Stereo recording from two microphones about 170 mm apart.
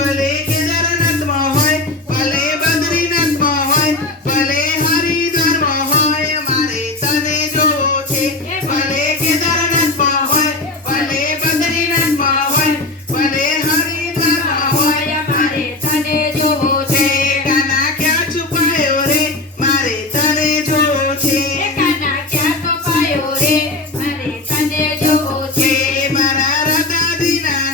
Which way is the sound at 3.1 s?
55° left (ahead or behind).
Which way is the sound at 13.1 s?
50° left (ahead or behind).